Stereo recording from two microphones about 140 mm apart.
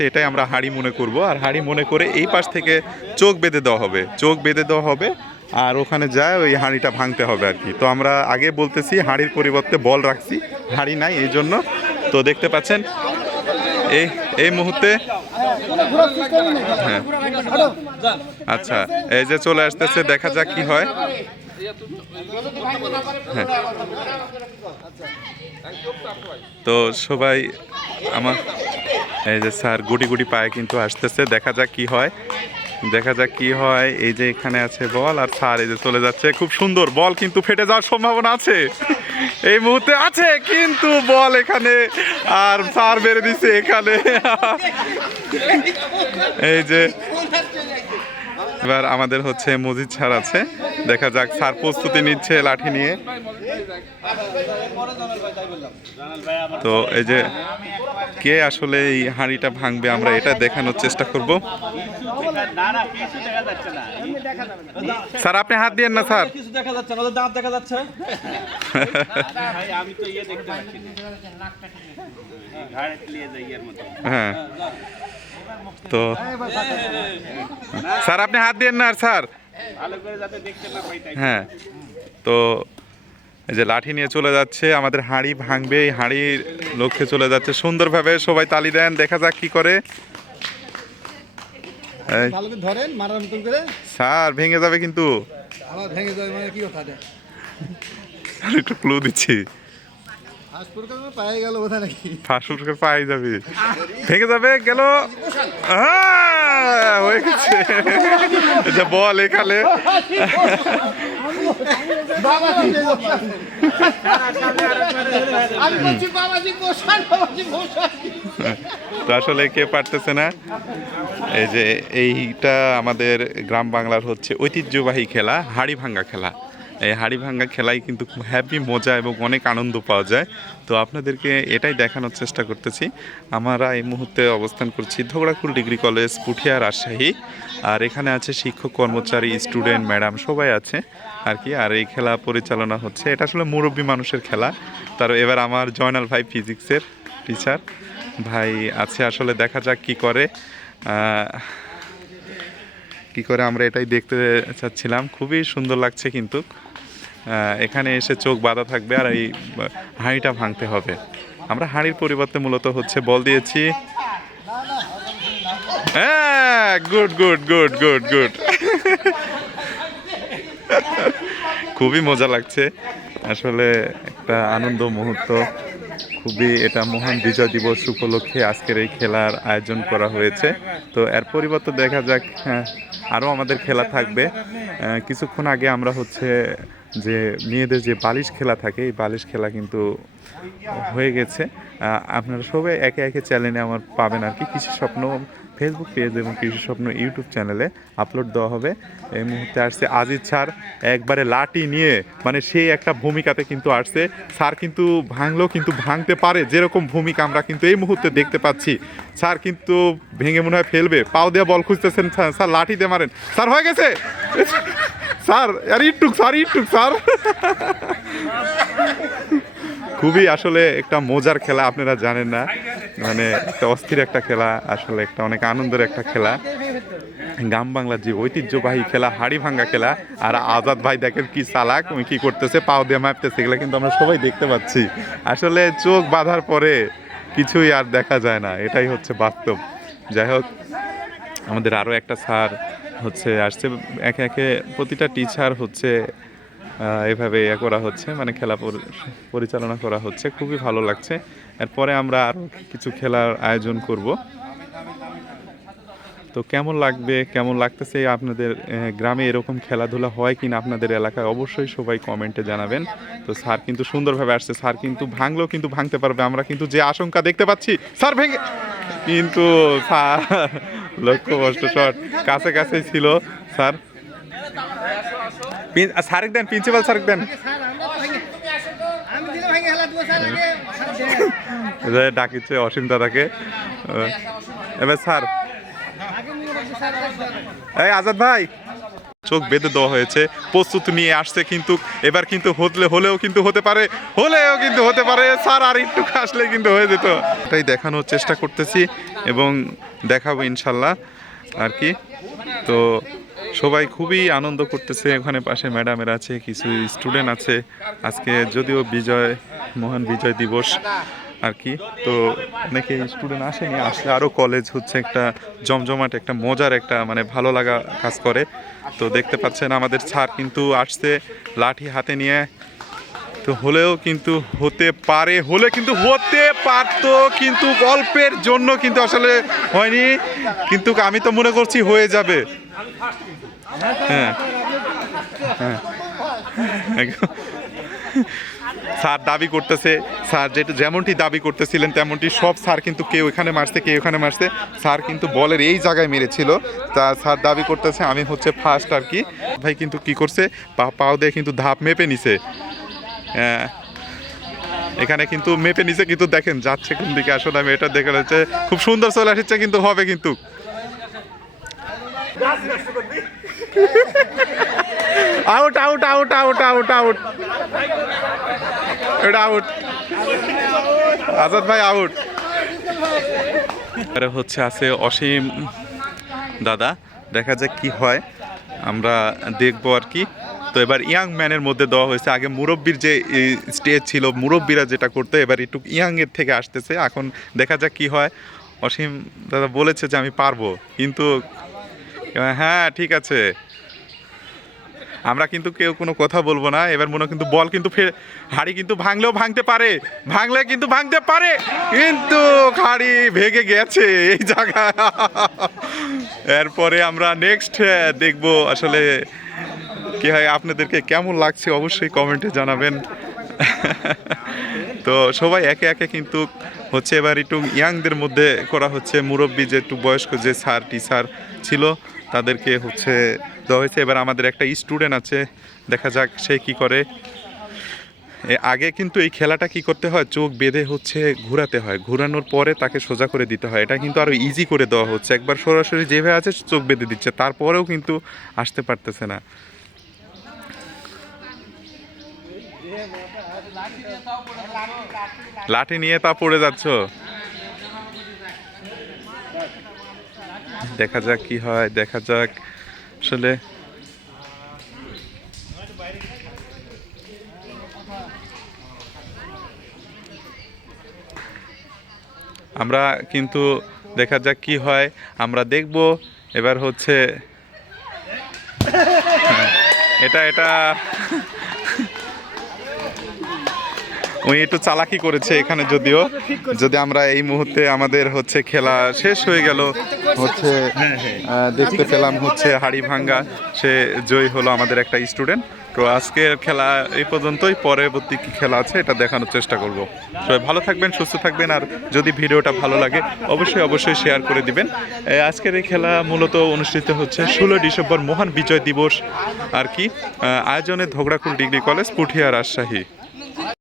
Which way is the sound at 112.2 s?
50° right (ahead or behind).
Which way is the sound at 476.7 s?
25° left (ahead or behind).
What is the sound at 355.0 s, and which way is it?
Speech, centre (ahead or behind).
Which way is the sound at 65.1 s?
10° left (ahead or behind).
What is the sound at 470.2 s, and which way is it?
Speech, 5° left (ahead or behind).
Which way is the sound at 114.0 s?
30° left (ahead or behind).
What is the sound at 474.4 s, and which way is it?
A man's voice, 15° left (ahead or behind).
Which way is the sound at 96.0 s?
40° right (ahead or behind).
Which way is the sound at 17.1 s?
75° left (ahead or behind).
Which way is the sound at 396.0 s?
5° right (ahead or behind).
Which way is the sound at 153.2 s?
Centre (ahead or behind).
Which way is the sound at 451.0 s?
10° left (ahead or behind).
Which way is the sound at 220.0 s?
5° right (ahead or behind).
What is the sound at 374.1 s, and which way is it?
Speech, 5° left (ahead or behind).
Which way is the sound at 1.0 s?
10° right (ahead or behind).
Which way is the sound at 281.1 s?
20° right (ahead or behind).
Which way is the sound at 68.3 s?
5° left (ahead or behind).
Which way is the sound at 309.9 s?
15° right (ahead or behind).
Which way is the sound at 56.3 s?
5° left (ahead or behind).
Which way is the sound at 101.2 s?
40° right (ahead or behind).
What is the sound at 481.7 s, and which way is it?
Speech, 45° left (ahead or behind).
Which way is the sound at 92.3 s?
45° right (ahead or behind).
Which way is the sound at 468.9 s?
90° right.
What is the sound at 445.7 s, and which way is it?
Speech, 10° left (ahead or behind).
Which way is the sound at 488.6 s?
15° left (ahead or behind).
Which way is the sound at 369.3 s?
10° right (ahead or behind).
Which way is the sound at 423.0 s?
15° left (ahead or behind).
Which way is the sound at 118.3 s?
Centre (ahead or behind).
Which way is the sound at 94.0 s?
30° left (ahead or behind).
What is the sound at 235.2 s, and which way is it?
Speech, 10° right (ahead or behind).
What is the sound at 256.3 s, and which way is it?
Speech, centre (ahead or behind).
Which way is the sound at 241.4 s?
Centre (ahead or behind).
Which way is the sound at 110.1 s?
Centre (ahead or behind).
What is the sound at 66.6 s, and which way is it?
A man's voice, 30° left (ahead or behind).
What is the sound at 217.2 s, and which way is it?
Speech, 10° right (ahead or behind).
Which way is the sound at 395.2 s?
5° left (ahead or behind).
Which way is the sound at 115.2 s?
35° right (ahead or behind).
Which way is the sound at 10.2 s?
30° left (ahead or behind).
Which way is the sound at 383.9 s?
Centre (ahead or behind).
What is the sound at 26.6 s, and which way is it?
Speech, 5° left (ahead or behind).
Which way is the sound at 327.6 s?
20° right (ahead or behind).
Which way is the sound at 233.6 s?
35° right (ahead or behind).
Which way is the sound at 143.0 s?
15° left (ahead or behind).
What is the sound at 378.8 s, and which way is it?
Speech, 5° left (ahead or behind).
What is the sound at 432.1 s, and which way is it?
Speech, 5° left (ahead or behind).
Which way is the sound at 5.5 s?
45° left (ahead or behind).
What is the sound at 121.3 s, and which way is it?
Speech, 5° left (ahead or behind).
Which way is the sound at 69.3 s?
15° left (ahead or behind).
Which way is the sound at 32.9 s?
5° left (ahead or behind).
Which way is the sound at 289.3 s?
Centre (ahead or behind).